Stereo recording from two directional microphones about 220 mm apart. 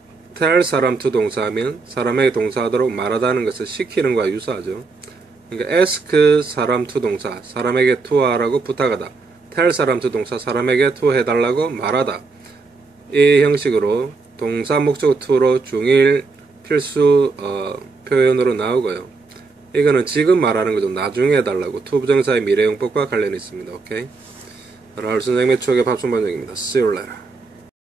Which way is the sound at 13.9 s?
45° right (ahead or behind).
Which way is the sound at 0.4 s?
50° right (ahead or behind).